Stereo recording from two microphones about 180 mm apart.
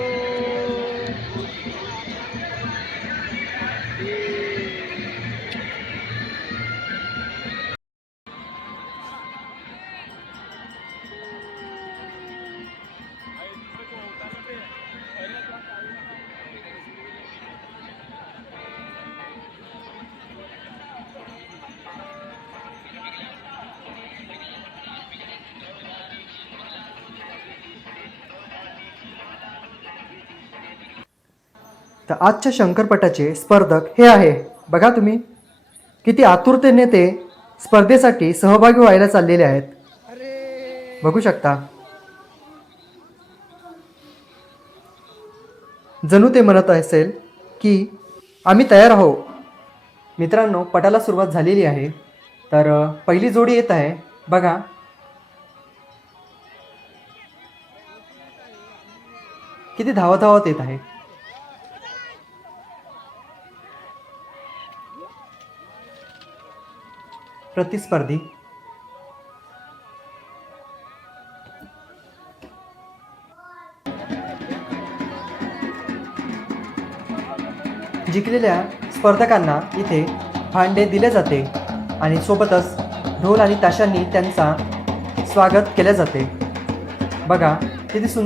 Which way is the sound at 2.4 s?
55° right (ahead or behind).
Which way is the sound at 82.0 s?
Centre (ahead or behind).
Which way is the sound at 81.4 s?
20° right (ahead or behind).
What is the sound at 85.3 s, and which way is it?
Speech, centre (ahead or behind).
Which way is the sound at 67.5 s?
Centre (ahead or behind).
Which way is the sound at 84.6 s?
40° right (ahead or behind).